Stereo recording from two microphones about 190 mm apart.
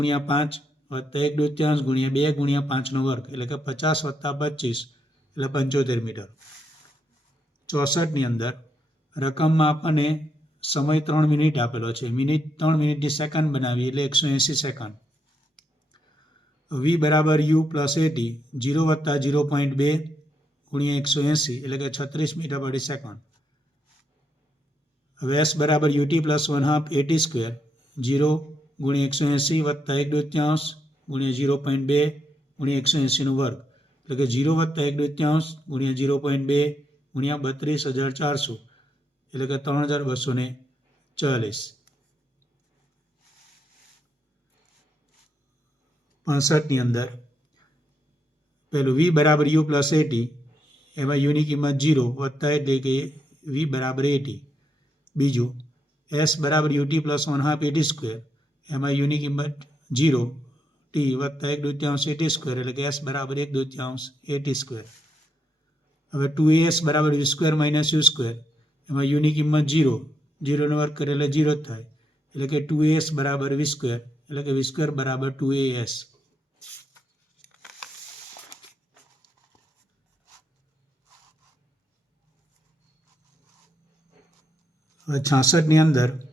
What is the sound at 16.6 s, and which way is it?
Speech, 25° left (ahead or behind).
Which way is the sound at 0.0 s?
25° left (ahead or behind).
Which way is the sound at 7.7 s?
20° left (ahead or behind).